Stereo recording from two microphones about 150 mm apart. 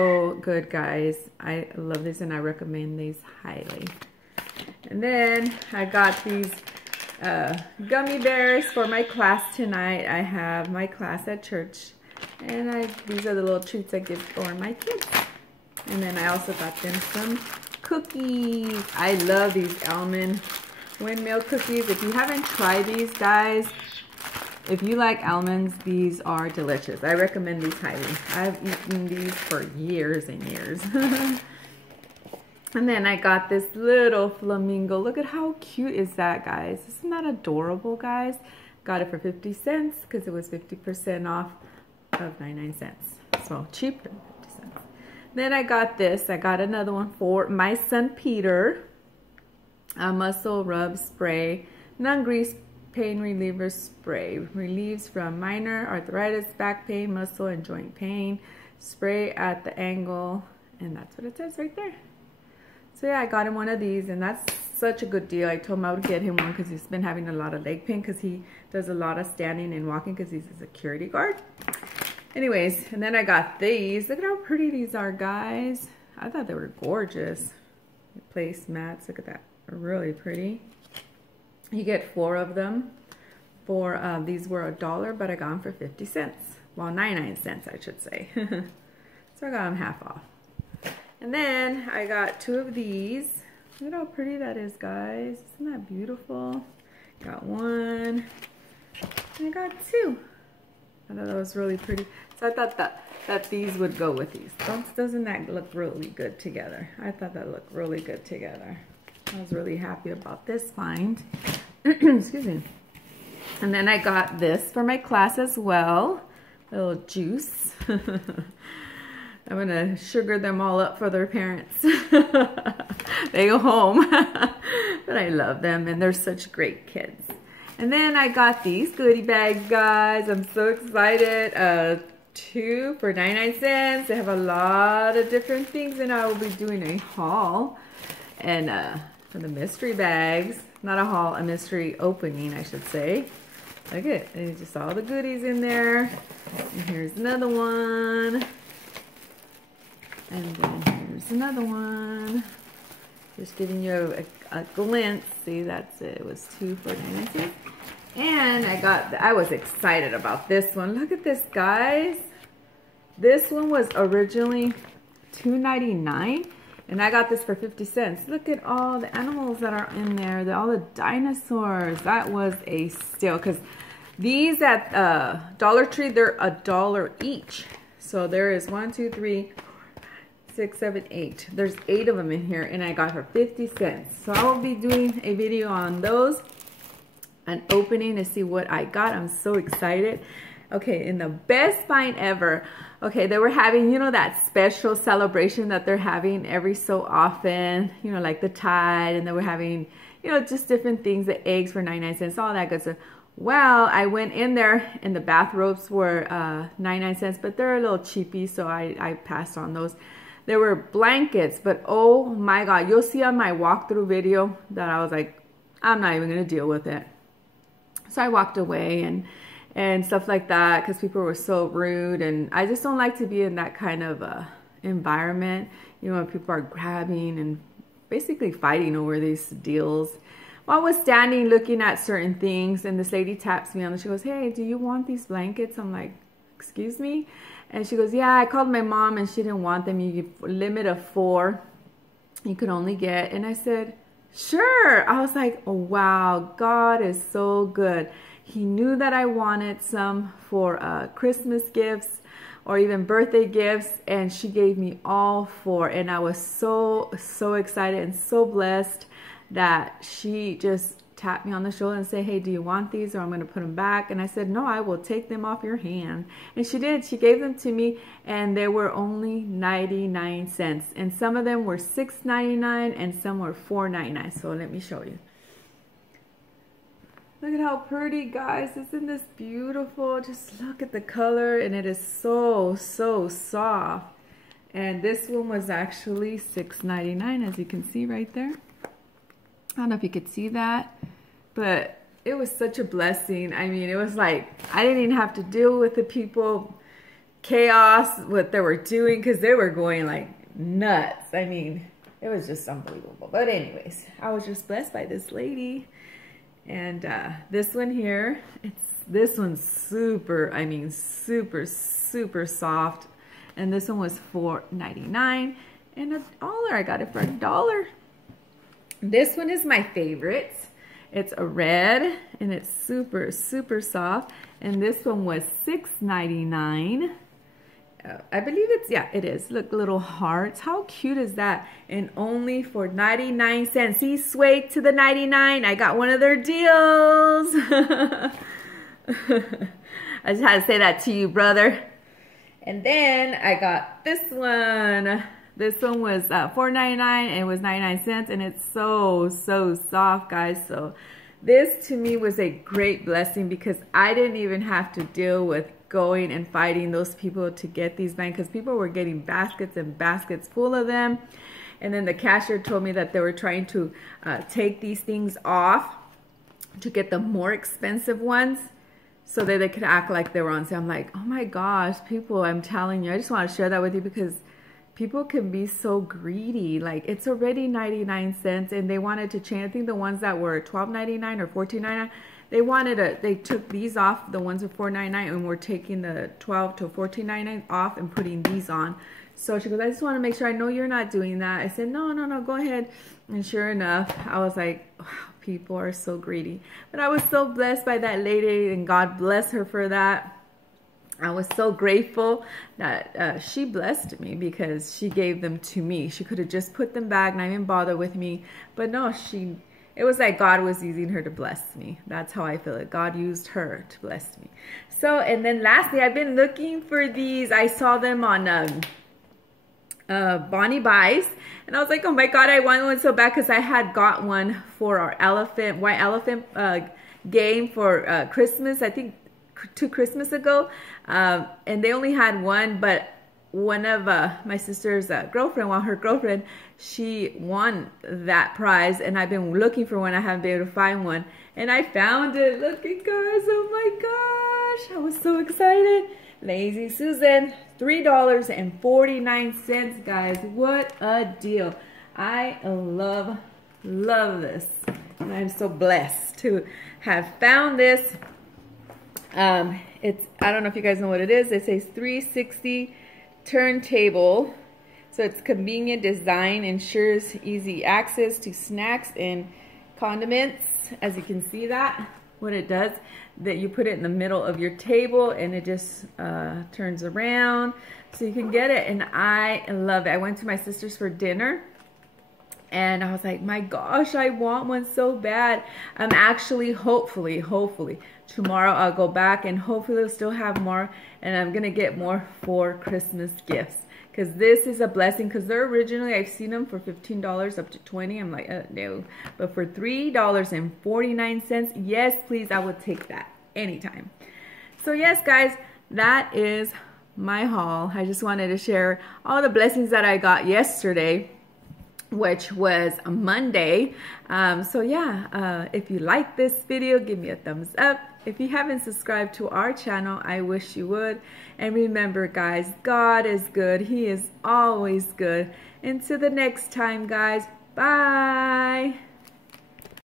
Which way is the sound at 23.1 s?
Centre (ahead or behind).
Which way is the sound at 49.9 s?
Centre (ahead or behind).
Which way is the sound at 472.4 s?
15° left (ahead or behind).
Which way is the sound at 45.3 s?
Centre (ahead or behind).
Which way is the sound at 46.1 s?
Centre (ahead or behind).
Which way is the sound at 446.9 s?
Centre (ahead or behind).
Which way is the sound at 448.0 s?
20° left (ahead or behind).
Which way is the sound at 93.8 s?
5° left (ahead or behind).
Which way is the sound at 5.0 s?
10° right (ahead or behind).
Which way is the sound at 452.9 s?
Centre (ahead or behind).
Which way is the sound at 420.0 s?
5° right (ahead or behind).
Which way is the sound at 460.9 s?
5° right (ahead or behind).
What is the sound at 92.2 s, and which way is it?
Speech, 5° right (ahead or behind).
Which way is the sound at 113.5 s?
10° right (ahead or behind).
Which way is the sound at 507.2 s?
Centre (ahead or behind).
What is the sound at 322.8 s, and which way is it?
A woman's voice, centre (ahead or behind).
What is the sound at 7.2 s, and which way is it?
A woman's voice, 5° right (ahead or behind).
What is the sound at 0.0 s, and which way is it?
A woman's voice, centre (ahead or behind).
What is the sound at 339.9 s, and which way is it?
A woman's voice, 10° left (ahead or behind).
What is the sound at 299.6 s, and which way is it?
Speech, 5° right (ahead or behind).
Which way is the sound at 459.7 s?
Centre (ahead or behind).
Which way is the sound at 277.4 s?
Centre (ahead or behind).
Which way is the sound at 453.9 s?
15° left (ahead or behind).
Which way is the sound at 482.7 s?
5° left (ahead or behind).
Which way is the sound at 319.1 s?
Centre (ahead or behind).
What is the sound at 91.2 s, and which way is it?
A woman's voice, 5° right (ahead or behind).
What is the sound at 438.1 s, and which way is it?
A woman's voice, 5° right (ahead or behind).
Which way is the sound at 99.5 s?
10° right (ahead or behind).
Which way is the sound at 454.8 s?
Centre (ahead or behind).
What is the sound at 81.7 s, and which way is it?
A woman's voice, 5° right (ahead or behind).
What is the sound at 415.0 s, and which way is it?
A woman's voice, 5° left (ahead or behind).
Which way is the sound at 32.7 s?
5° right (ahead or behind).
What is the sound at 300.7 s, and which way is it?
A woman's voice, 10° left (ahead or behind).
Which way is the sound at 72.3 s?
5° right (ahead or behind).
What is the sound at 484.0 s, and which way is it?
Speech, 5° left (ahead or behind).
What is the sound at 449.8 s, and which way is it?
Speech, 25° left (ahead or behind).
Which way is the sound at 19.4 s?
20° right (ahead or behind).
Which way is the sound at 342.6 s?
15° left (ahead or behind).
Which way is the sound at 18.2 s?
5° right (ahead or behind).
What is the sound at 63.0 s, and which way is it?
A woman's voice, centre (ahead or behind).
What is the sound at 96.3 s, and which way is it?
Speech, centre (ahead or behind).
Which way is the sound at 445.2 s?
15° left (ahead or behind).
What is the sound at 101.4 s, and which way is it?
Speech, 5° right (ahead or behind).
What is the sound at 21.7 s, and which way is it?
A woman's voice, centre (ahead or behind).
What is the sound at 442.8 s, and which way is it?
Speech, 20° left (ahead or behind).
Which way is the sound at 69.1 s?
10° right (ahead or behind).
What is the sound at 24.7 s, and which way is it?
Speech, centre (ahead or behind).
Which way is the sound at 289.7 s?
5° left (ahead or behind).